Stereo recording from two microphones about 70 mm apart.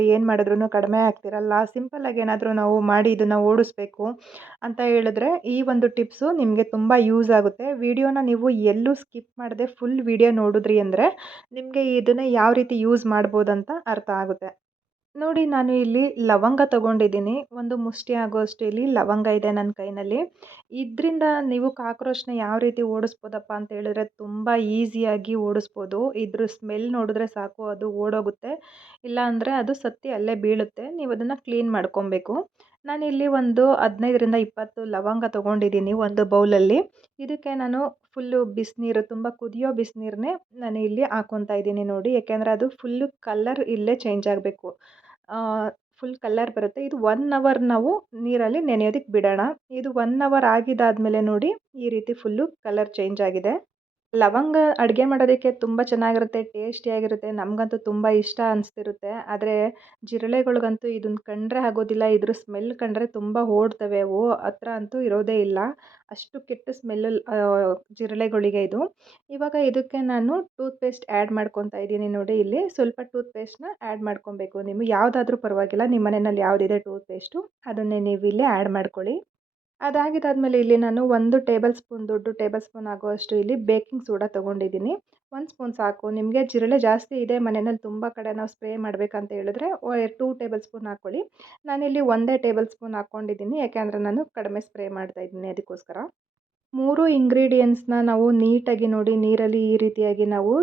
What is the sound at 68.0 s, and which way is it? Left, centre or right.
Speech, centre.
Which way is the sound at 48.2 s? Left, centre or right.
Centre.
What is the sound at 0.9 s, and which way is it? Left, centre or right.
Speech, right.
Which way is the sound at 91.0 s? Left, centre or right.
Right.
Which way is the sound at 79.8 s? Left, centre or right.
Right.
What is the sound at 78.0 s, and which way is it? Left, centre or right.
A woman's voice, right.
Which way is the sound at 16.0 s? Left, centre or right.
Right.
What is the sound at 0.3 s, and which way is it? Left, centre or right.
Speech, right.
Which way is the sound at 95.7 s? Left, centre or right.
Right.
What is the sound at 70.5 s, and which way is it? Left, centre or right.
A woman's voice, centre.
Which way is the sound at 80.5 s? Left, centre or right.
Centre.